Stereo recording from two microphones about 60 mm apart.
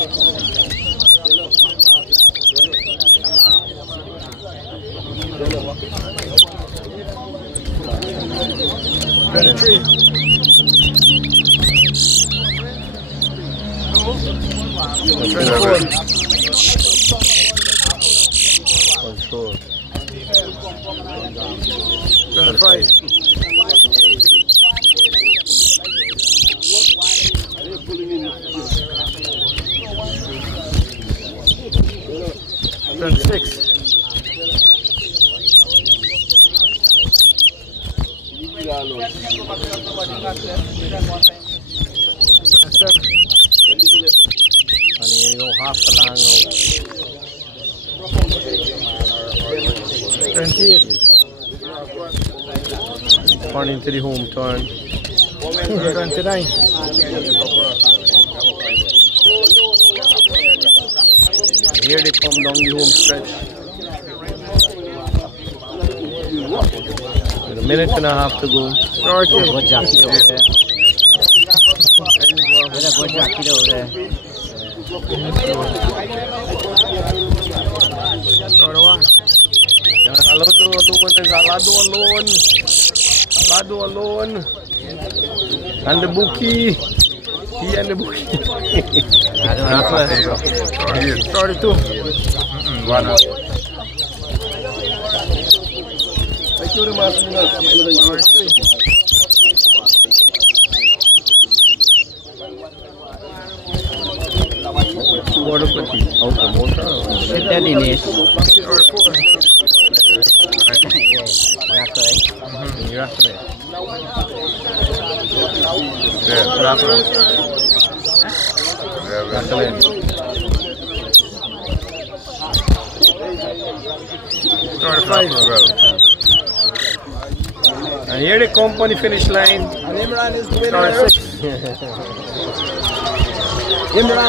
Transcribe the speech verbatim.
Better tree. Control. Gonna fight. twenty-six. twenty-seven. Ano yung half lang no. twenty-eight. On into the home turn. twenty-nine. Here they come down the home stretch. With a minute and a half to go. thirty. Good jockey over there. There's a good jockey over there. Jangan alado alone, alado alone, alado alone, and the bookie, he and the bookie. thirty-two. Border Pati, out of motor. Sit there, Dinesh. You're after it. Yeah, after it. Yeah, after it. thirty-five. And here the company finish line. And Imran is the winner. thirty-six. Imran.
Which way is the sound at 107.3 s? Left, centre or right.
Left.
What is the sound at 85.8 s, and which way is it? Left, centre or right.
Speech, right.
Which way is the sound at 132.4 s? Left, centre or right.
Right.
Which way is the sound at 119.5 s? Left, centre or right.
Right.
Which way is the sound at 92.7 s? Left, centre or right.
Right.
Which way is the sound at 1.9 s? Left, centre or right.
Left.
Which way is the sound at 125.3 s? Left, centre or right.
Centre.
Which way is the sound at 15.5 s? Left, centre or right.
Right.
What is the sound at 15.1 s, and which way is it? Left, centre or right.
Bird, right.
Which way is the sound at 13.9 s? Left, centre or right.
Right.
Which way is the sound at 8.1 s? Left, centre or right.
Right.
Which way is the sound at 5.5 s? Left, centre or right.
Right.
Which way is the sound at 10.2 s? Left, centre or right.
Right.